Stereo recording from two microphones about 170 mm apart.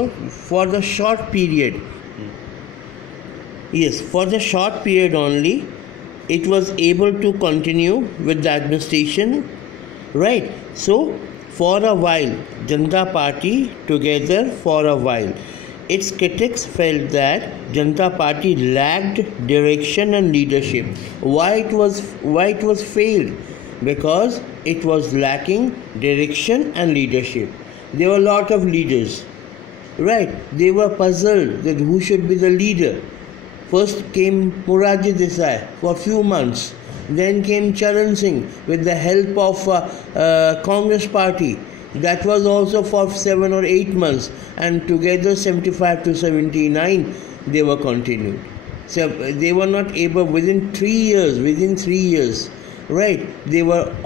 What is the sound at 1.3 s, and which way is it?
A man's voice, 45° left (ahead or behind).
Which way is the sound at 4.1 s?
45° left (ahead or behind).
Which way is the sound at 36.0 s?
40° left (ahead or behind).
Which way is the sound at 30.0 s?
45° left (ahead or behind).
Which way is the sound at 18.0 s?
40° left (ahead or behind).